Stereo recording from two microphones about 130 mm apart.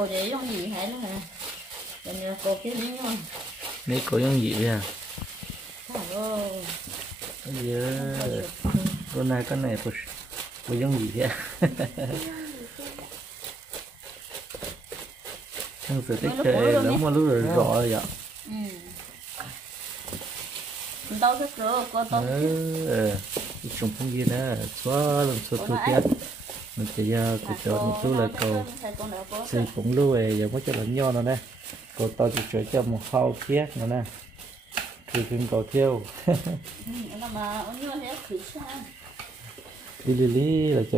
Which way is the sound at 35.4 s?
15° right (ahead or behind).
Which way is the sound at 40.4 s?
30° right (ahead or behind).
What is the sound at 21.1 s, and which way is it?
Speech, 50° right (ahead or behind).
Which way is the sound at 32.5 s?
20° right (ahead or behind).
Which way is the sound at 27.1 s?
20° right (ahead or behind).